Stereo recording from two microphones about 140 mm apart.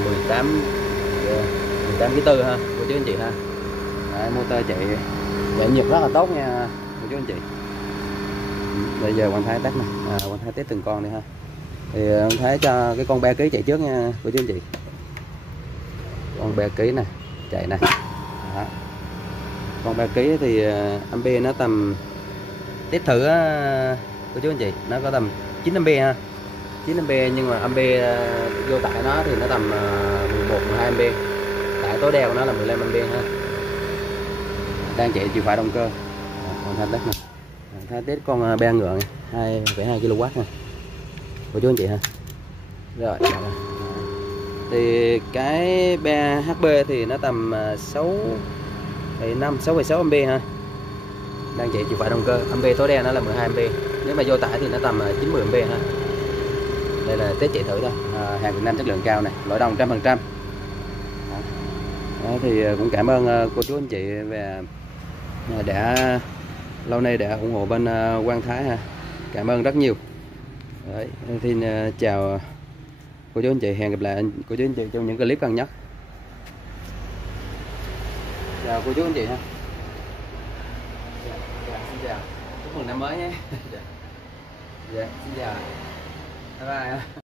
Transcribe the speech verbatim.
mười tám cái tư ha cô chú anh chị ha. Đấy, motor chạy giải nhiệt rất là tốt nha cô chú anh chị. Bây giờ Quang Thái test này, à, Quang Thái test từng con đi ha. Thì Quang Thái cho cái con ba ký chạy trước nha cô chú anh chị. Con ba ký này chạy này. Đó. Con ba ký thì ampe nó tầm test thử cô chú anh chị, nó có tầm chín ampe ha. chín ampe nhưng mà ampe vô tải nó thì nó tầm mười một mười hai ampe. Tải tối đa của nó là mười lăm ampe ha. Đang chạy chịu phải động cơ. Còn Thái test này. Thái test con ba ngựa hai phẩy hai ki lô oát ha. Cô chú anh chị ha. Rồi. Thì cái ba hát pê thì nó tầm sáu phẩy năm sáu phẩy sáu ampe ha. Đang chạy chịu phải động cơ, ampe tối đa nó là mười hai ampe. Nếu mà vô tải thì nó tầm chín mươi ampe ha. Đây là test chạy thử thôi. À, hàng Việt Nam chất lượng cao này, lỗi đồng trăm phần trăm. Đó, thì cũng cảm ơn cô chú anh chị và đã lâu nay đã ủng hộ bên Quang Thái ha. Cảm ơn rất nhiều. Đấy, thì chào cô chú anh chị, hẹn gặp lại cô chú anh chị trong những clip gần nhất. Chào cô chú anh chị ha. Dạ, xin chào. Chúc mừng năm mới nhé. Dạ, xin chào. Bye bye.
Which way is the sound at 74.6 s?
15° left (ahead or behind).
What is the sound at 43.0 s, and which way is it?
Speech, centre (ahead or behind).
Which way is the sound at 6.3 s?
10° left (ahead or behind).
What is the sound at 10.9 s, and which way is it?
Speech, 15° right (ahead or behind).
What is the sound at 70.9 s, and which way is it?
Speech, centre (ahead or behind).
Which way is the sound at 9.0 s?
5° right (ahead or behind).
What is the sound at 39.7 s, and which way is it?
Speech, 40° right (ahead or behind).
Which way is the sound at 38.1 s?
15° right (ahead or behind).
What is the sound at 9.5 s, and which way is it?
Speech, 15° right (ahead or behind).